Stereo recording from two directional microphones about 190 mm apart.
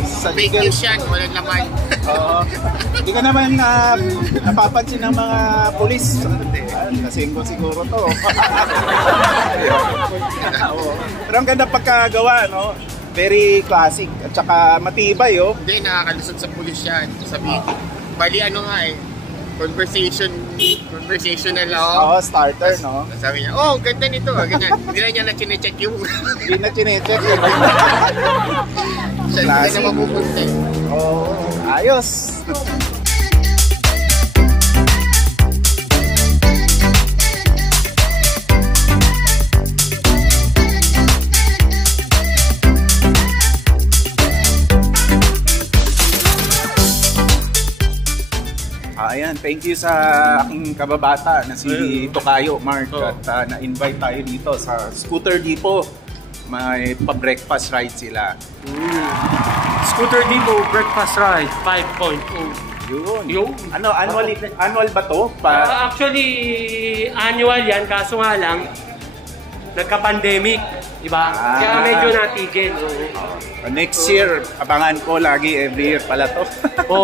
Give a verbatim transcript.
Fake news yan, walang laman. Oo. Hindi ka naman uh, napapansin ng mga polis. Kasing ko siguro to. Pero ang ganda pagkagawa, no? Very classic. At saka matibay, oh. Hindi, nakakalusot sa polis yan. Sabi, oh. Bali ano nga eh, conversation, conversational ako. Oo, starter, tas, no? Sabi niya, oh, ganda nito, ah, ganyan. Hindi na niya na chinecheck yung... Hindi na chinecheck. Siya hindi na mapupunta. Oo, oh, ayos. Ayan, thank you sa aking kababata na si Tokayo Mark at uh, na-invite tayo dito sa Scooter Depot. May pa-breakfast ride sila. Mm. Scooter Depot Breakfast Ride five point oh. Yun. Yun. Ano, annual, annual ba to? Pa uh, actually, annual yan, kaso nga lang, nagka-pandemic. Diba? Ah. Kaya medyo natigil. Uh, next year, abangan ko lagi, every year pala to.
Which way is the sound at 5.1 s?
20° right (ahead or behind).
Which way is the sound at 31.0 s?
15° right (ahead or behind).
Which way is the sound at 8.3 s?
Centre (ahead or behind).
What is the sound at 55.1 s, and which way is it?
Speech, 15° right (ahead or behind).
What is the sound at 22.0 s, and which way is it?
Speech, 20° right (ahead or behind).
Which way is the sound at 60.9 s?
15° left (ahead or behind).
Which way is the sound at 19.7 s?
10° left (ahead or behind).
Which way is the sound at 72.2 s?
15° left (ahead or behind).